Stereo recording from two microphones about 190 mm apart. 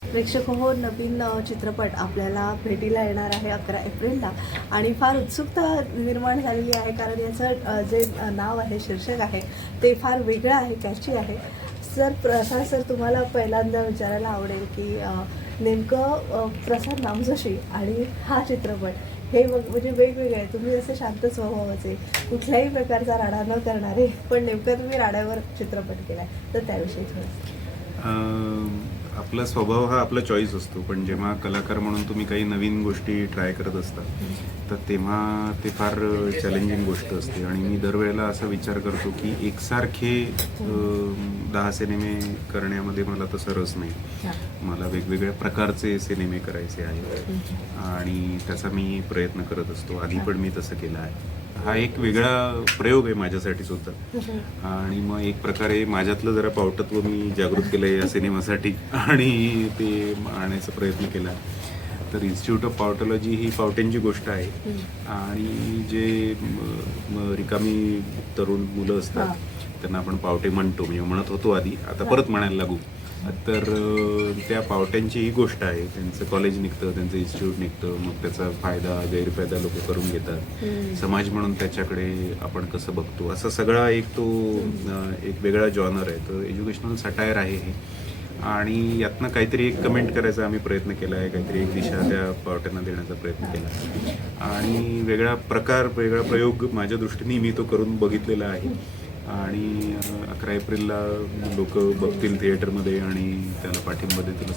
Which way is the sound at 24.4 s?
20° left (ahead or behind).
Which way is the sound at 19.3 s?
20° left (ahead or behind).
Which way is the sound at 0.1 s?
20° left (ahead or behind).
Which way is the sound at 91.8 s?
Centre (ahead or behind).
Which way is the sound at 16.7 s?
20° left (ahead or behind).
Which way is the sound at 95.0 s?
Centre (ahead or behind).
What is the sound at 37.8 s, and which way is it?
Speech, centre (ahead or behind).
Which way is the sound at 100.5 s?
Centre (ahead or behind).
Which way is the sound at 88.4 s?
Centre (ahead or behind).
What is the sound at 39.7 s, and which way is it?
Speech, centre (ahead or behind).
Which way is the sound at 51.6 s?
Centre (ahead or behind).